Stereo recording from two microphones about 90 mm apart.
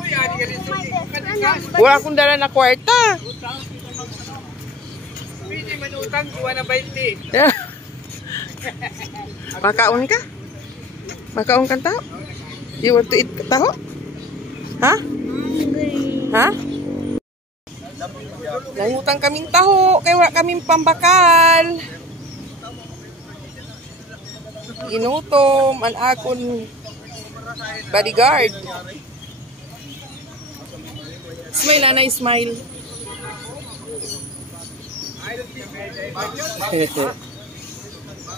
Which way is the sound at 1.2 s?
45° left (ahead or behind).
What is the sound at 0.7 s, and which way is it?
Vehicle, 40° left (ahead or behind).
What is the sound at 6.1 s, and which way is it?
Speech, 15° right (ahead or behind).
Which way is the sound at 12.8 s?
40° left (ahead or behind).